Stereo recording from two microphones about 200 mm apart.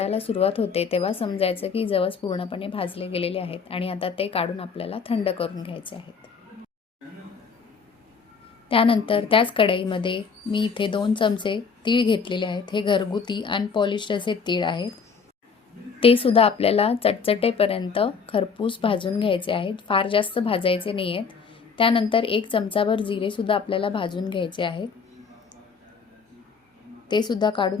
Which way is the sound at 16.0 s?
25° left (ahead or behind).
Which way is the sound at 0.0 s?
30° left (ahead or behind).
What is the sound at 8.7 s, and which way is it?
A woman's voice, 25° left (ahead or behind).